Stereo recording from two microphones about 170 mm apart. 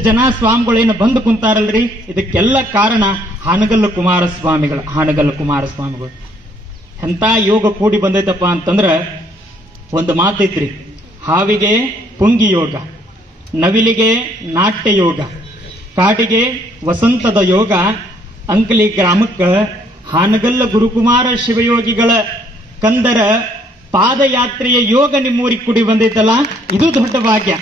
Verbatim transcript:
ಜನ ಸ್ವಾಮಿಗಳೇನು ಬಂದು ಕುಂತಾರಲ್ರಿ, ಇದಕ್ಕೆಲ್ಲ ಕಾರಣ ಹಾನಗಲ್ಲ ಕುಮಾರಸ್ವಾಮಿಗಳು. ಹಾನಗಲ್ಲ ಕುಮಾರಸ್ವಾಮಿಗಳು ಎಂತ ಯೋಗ ಕೂಡಿ ಬಂದೈತಪ್ಪ ಅಂತಂದ್ರ, ಒಂದು ಮಾತೈತ್ರಿ, ಹಾವಿಗೆ ಪುಂಗಿ ಯೋಗ, ನವಿಲಿಗೆ ನಾಟ್ಯ ಯೋಗ, ಕಾಡಿಗೆ ವಸಂತದ ಯೋಗ, ಅಂಕಲಿ ಗ್ರಾಮಕ್ಕ ಹಾನಗಲ್ಲ ಗುರುಕುಮಾರ ಶಿವಯೋಗಿಗಳ ಕಂದರ ಪಾದಯಾತ್ರೆಯ ಯೋಗ ನಿಮ್ಮೂರಿಗೆ ಕೂಡಿ ಬಂದೈತಲ್ಲ, ಇದು ದೊಡ್ಡ ಭಾಗ್ಯ.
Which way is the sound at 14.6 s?
10° right (ahead or behind).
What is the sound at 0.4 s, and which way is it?
A man's voice, 10° right (ahead or behind).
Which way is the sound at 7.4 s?
25° right (ahead or behind).